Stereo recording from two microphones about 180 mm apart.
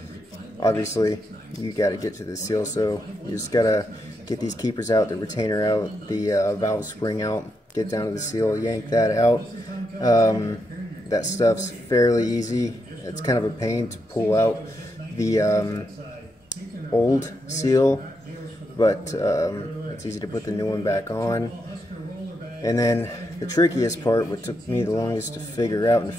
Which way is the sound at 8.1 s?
40° left (ahead or behind).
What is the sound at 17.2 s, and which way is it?
Speech, 40° left (ahead or behind).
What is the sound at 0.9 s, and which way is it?
Speech, 20° left (ahead or behind).